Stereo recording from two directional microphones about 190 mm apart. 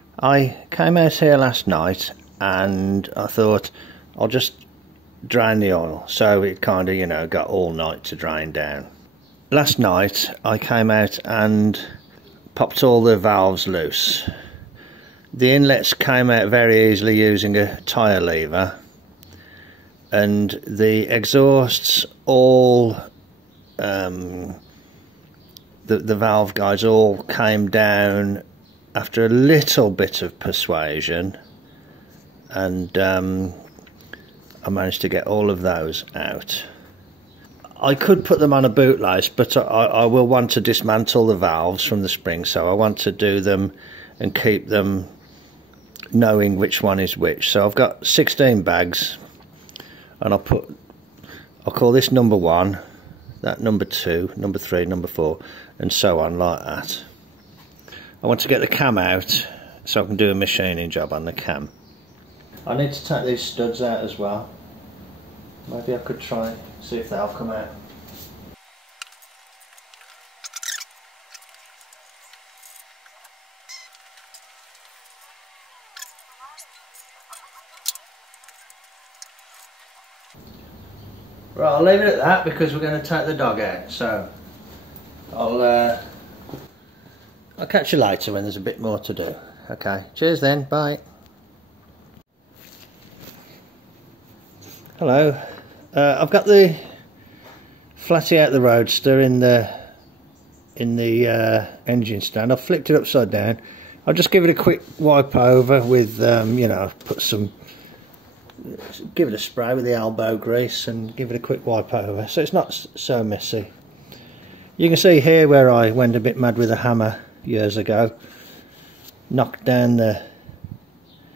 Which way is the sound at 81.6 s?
10° right (ahead or behind).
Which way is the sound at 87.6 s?
50° right (ahead or behind).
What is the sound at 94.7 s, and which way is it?
Speech, 35° right (ahead or behind).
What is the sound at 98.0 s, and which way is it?
Speech, 45° right (ahead or behind).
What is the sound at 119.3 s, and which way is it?
Speech, 35° right (ahead or behind).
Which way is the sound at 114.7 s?
40° right (ahead or behind).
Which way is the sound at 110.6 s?
40° right (ahead or behind).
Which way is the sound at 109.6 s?
30° right (ahead or behind).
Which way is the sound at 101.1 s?
40° right (ahead or behind).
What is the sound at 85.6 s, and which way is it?
Speech, 40° right (ahead or behind).